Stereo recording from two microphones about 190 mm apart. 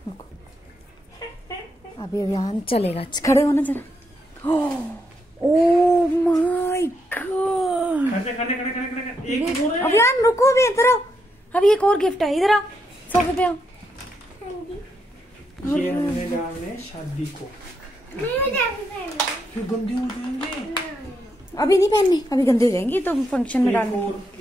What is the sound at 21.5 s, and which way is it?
A woman's voice, 20° left (ahead or behind).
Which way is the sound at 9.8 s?
15° left (ahead or behind).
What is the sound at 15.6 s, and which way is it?
A woman's voice, 10° left (ahead or behind).